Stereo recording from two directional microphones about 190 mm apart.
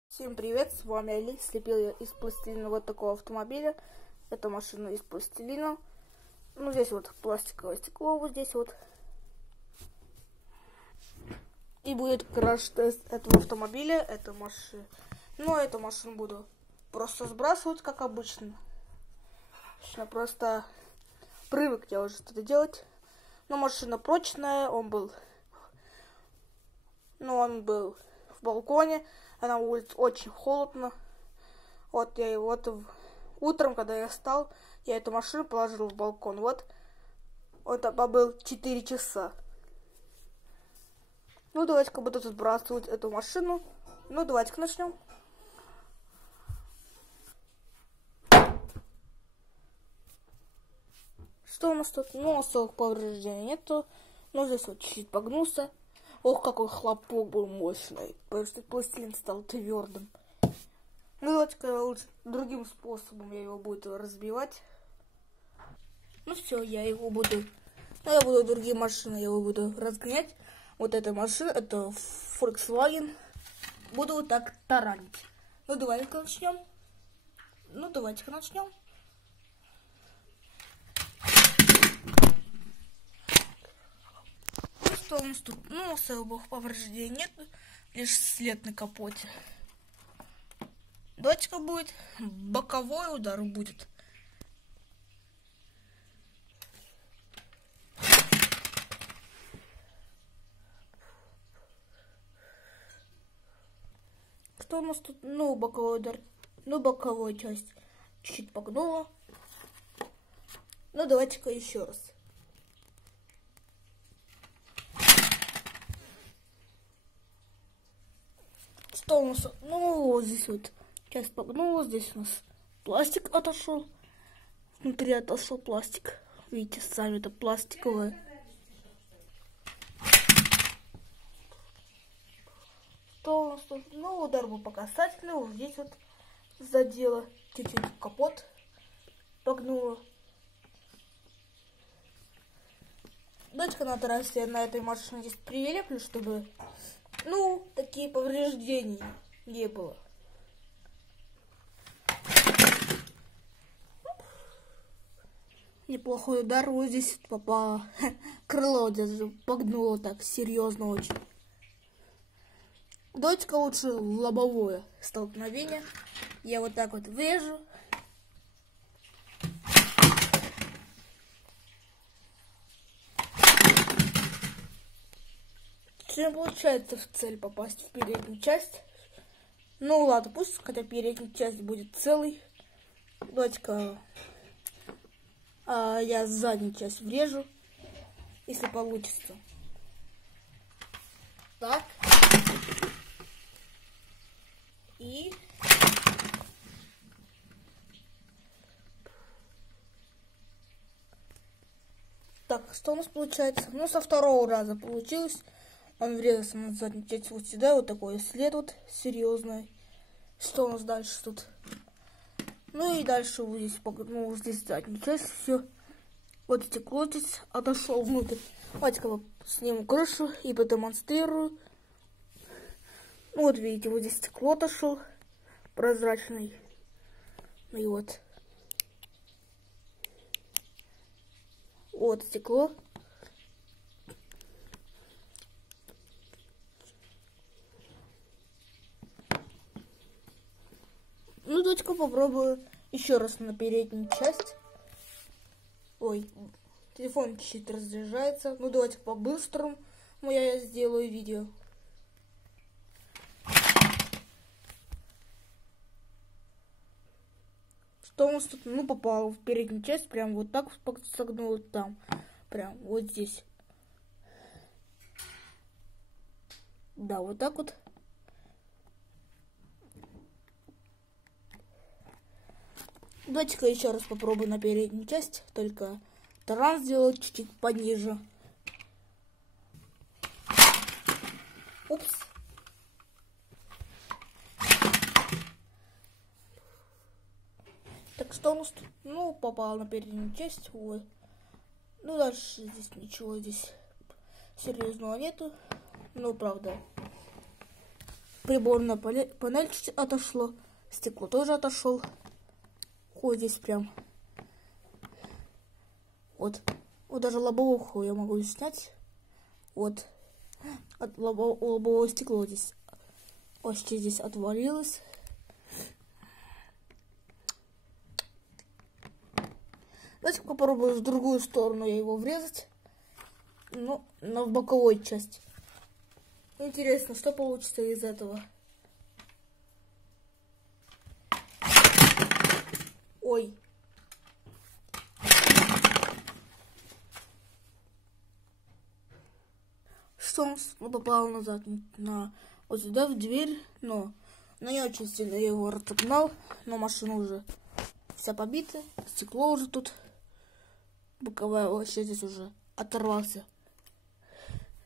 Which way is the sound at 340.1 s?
20° right (ahead or behind).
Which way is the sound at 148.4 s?
30° right (ahead or behind).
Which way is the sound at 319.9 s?
20° right (ahead or behind).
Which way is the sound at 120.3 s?
25° right (ahead or behind).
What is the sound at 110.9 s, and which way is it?
Speech, centre (ahead or behind).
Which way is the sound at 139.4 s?
10° right (ahead or behind).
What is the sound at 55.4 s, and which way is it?
Speech, centre (ahead or behind).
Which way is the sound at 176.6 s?
10° right (ahead or behind).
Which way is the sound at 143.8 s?
10° left (ahead or behind).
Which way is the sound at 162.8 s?
20° right (ahead or behind).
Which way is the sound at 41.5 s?
5° left (ahead or behind).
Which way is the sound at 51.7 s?
15° left (ahead or behind).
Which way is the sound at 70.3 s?
20° right (ahead or behind).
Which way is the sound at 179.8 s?
10° right (ahead or behind).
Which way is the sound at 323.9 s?
10° right (ahead or behind).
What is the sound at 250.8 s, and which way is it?
Speech, centre (ahead or behind).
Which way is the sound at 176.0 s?
10° right (ahead or behind).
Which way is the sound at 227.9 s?
Centre (ahead or behind).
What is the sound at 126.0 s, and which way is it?
Speech, 40° right (ahead or behind).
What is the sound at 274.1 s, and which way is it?
Speech, centre (ahead or behind).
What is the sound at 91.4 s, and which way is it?
Speech, 5° right (ahead or behind).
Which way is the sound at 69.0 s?
15° right (ahead or behind).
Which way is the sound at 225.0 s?
5° left (ahead or behind).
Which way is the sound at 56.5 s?
25° left (ahead or behind).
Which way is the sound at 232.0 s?
15° left (ahead or behind).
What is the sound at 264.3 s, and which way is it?
Gasp, 20° left (ahead or behind).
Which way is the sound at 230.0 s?
30° left (ahead or behind).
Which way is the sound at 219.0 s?
10° left (ahead or behind).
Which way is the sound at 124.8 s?
20° right (ahead or behind).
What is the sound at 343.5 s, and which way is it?
A woman's voice, 15° right (ahead or behind).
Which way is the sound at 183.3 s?
10° right (ahead or behind).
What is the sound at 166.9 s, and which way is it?
Speech, 25° right (ahead or behind).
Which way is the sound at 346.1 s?
10° right (ahead or behind).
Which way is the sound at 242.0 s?
Centre (ahead or behind).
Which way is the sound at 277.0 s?
15° right (ahead or behind).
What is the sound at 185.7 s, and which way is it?
Speech, 10° right (ahead or behind).